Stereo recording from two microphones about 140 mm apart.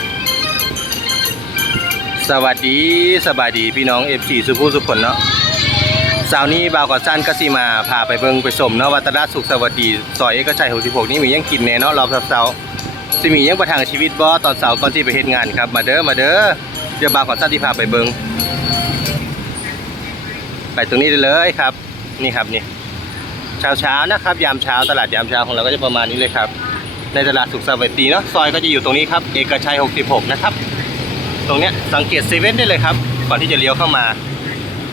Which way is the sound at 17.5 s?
25° right (ahead or behind).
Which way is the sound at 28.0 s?
10° right (ahead or behind).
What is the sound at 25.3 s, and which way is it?
Speech, 35° right (ahead or behind).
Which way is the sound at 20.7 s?
20° right (ahead or behind).